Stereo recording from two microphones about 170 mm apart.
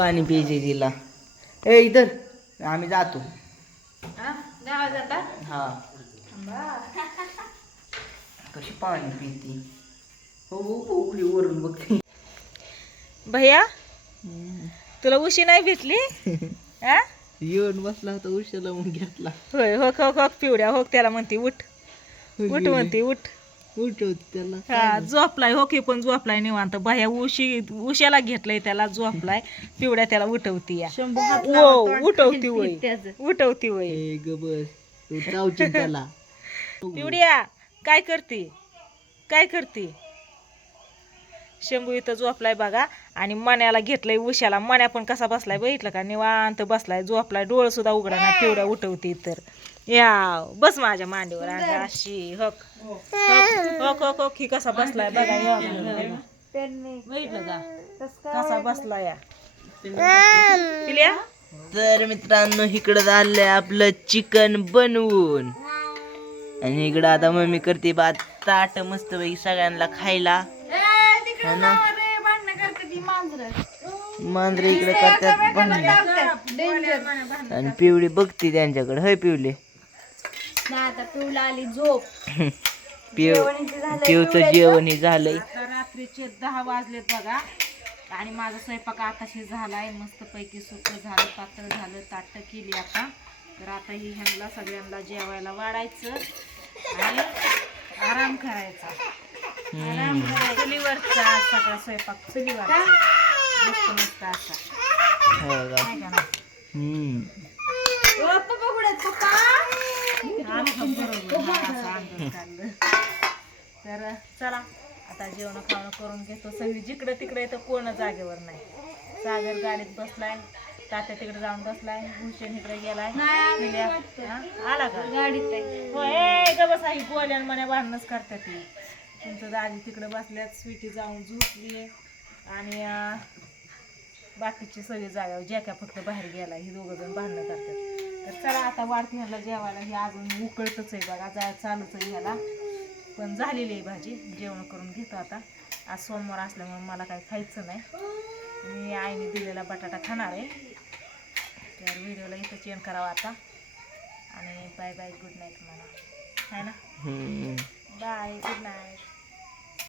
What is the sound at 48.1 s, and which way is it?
Speech, 45° left (ahead or behind).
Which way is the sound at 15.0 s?
20° left (ahead or behind).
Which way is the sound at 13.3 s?
20° left (ahead or behind).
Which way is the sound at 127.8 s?
15° left (ahead or behind).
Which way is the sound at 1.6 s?
20° left (ahead or behind).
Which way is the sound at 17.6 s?
5° left (ahead or behind).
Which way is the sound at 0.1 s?
Centre (ahead or behind).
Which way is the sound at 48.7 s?
10° left (ahead or behind).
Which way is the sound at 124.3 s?
Centre (ahead or behind).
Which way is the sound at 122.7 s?
5° right (ahead or behind).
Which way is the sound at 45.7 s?
10° left (ahead or behind).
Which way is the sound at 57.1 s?
25° right (ahead or behind).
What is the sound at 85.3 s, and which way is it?
Speech, 70° right (ahead or behind).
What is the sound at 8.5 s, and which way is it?
A man's voice, 10° left (ahead or behind).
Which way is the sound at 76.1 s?
10° left (ahead or behind).